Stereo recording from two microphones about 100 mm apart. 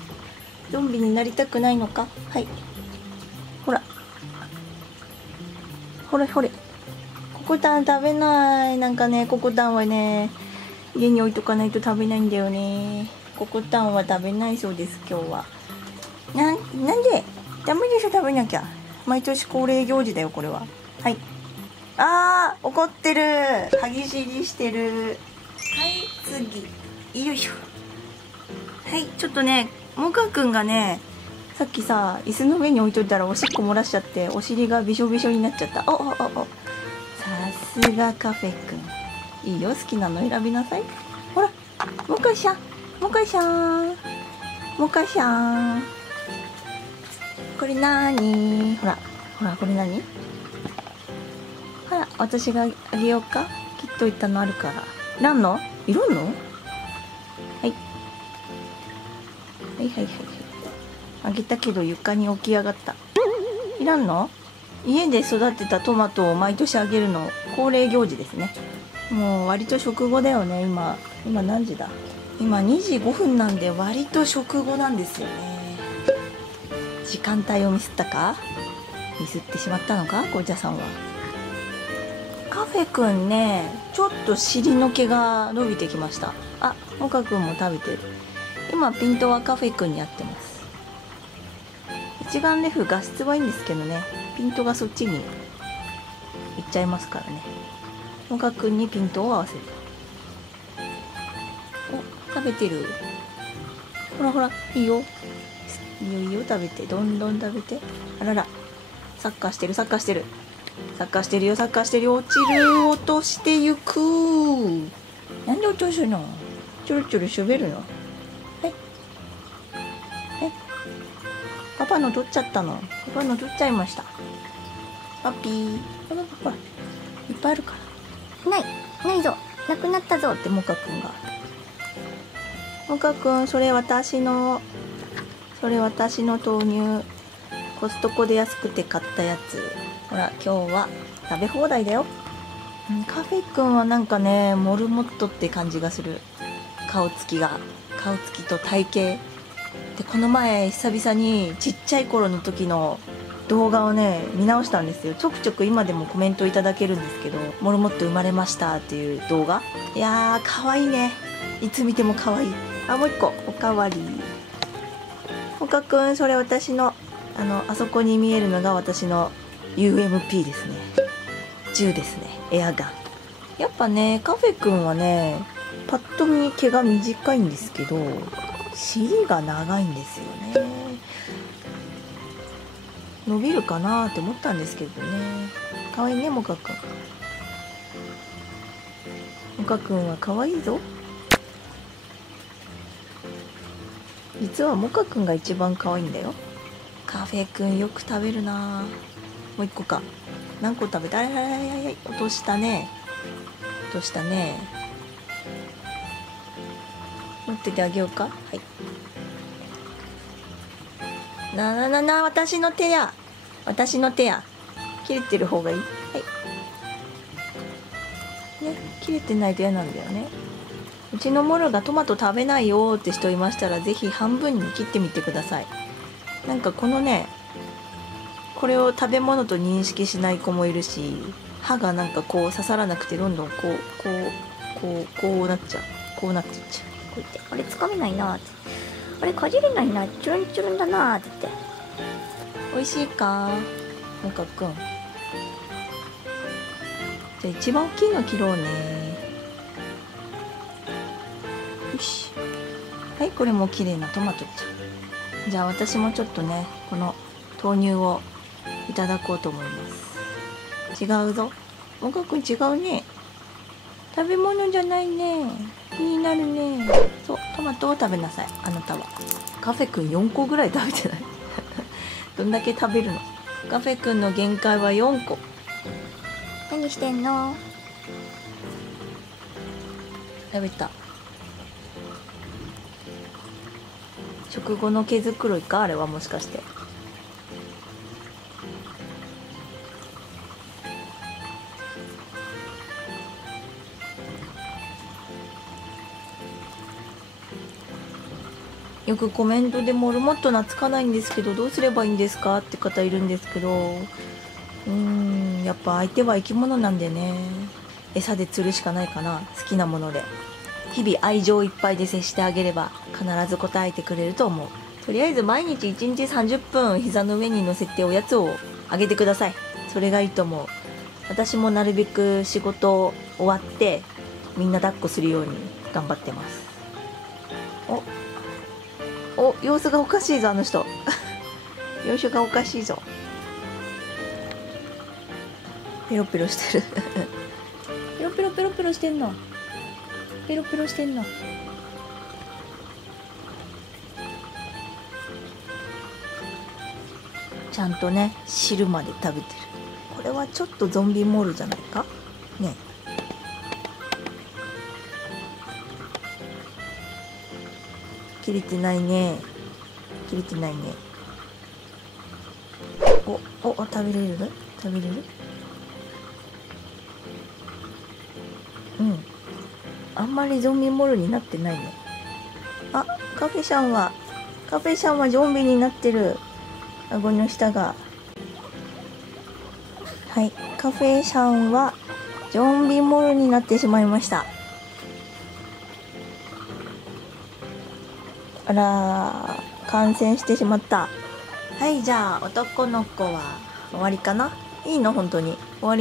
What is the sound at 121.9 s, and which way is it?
Speech, 55° left (ahead or behind).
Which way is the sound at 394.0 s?
30° left (ahead or behind).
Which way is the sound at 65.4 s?
60° left (ahead or behind).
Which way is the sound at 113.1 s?
50° left (ahead or behind).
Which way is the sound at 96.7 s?
55° left (ahead or behind).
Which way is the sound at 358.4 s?
35° left (ahead or behind).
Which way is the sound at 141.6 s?
35° left (ahead or behind).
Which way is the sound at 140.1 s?
70° left (ahead or behind).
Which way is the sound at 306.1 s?
45° left (ahead or behind).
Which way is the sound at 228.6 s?
50° left (ahead or behind).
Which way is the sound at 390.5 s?
25° left (ahead or behind).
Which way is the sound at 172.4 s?
45° left (ahead or behind).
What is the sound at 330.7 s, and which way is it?
Speech, 55° left (ahead or behind).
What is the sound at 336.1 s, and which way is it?
Speech, 45° left (ahead or behind).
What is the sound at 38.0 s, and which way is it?
Speech, 45° left (ahead or behind).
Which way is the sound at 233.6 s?
Centre (ahead or behind).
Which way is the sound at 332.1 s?
40° left (ahead or behind).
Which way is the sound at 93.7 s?
75° left (ahead or behind).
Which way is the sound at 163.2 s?
45° left (ahead or behind).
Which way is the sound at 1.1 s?
45° left (ahead or behind).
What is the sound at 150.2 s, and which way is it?
A woman's voice, 45° left (ahead or behind).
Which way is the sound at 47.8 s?
45° left (ahead or behind).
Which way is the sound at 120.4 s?
50° left (ahead or behind).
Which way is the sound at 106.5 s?
45° left (ahead or behind).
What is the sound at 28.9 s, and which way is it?
A woman's voice, 20° left (ahead or behind).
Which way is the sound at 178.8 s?
40° left (ahead or behind).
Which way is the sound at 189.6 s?
45° left (ahead or behind).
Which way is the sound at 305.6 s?
55° left (ahead or behind).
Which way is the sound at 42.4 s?
45° left (ahead or behind).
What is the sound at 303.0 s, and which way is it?
A woman's voice, 45° left (ahead or behind).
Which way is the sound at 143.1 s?
45° left (ahead or behind).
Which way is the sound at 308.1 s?
45° left (ahead or behind).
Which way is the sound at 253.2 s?
55° left (ahead or behind).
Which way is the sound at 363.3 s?
35° left (ahead or behind).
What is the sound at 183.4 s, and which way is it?
Speech, 45° left (ahead or behind).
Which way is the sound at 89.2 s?
55° left (ahead or behind).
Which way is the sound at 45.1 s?
40° left (ahead or behind).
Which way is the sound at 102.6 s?
55° left (ahead or behind).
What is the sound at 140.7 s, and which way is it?
Speech, 55° left (ahead or behind).